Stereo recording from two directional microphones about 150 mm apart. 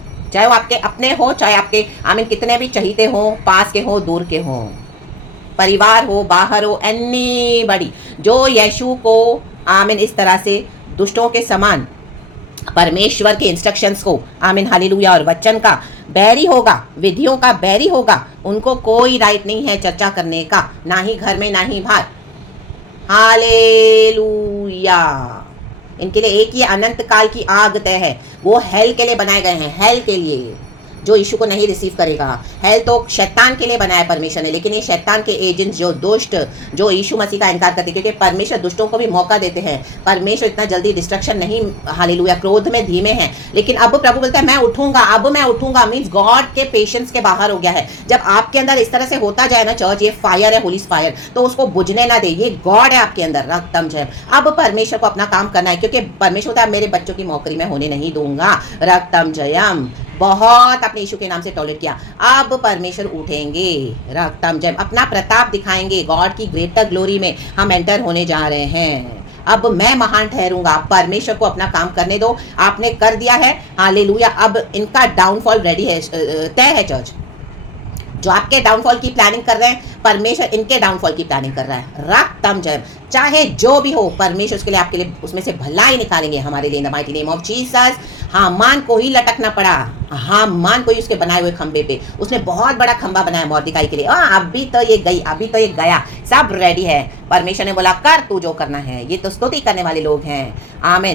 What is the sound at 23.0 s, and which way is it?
A woman's voice, 15° left (ahead or behind).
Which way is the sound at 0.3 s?
10° left (ahead or behind).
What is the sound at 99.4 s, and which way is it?
A man's voice, 15° left (ahead or behind).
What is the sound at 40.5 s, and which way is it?
A woman's voice, 20° left (ahead or behind).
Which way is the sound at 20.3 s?
20° left (ahead or behind).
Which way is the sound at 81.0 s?
25° left (ahead or behind).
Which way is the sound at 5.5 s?
15° left (ahead or behind).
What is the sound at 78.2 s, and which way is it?
A woman's voice, 20° left (ahead or behind).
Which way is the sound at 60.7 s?
20° left (ahead or behind).